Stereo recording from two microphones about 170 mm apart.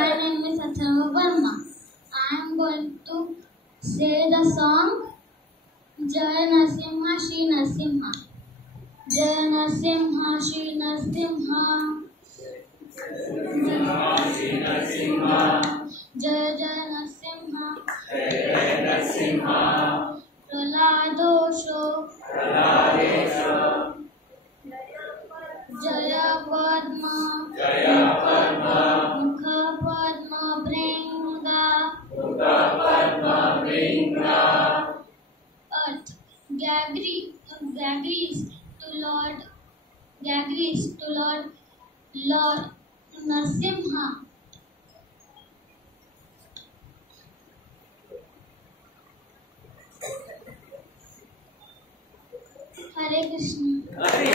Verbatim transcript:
My name is Atharva Verma. I am going to say the song Jai Narasimha Shri Narasimha. Jai Narasimha Shri Narasimha. Jai Jai Narasimha. Jai Narasimha. Praladosho. Praladesho. Jaya Padma. Jaya Padma. Mukha Padma Bringa. Mukha Padma Bringa. Earth Gagri, Gagris to Lord, Gagris to Lord, Lord Narasimha. Hare Krishna.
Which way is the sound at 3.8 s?
70° right (ahead or behind).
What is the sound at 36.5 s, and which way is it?
Child singing, 50° right (ahead or behind).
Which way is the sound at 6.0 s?
70° right (ahead or behind).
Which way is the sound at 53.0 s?
50° right (ahead or behind).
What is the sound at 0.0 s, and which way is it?
Child singing, 70° right (ahead or behind).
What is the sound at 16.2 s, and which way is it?
Child singing, 50° right (ahead or behind).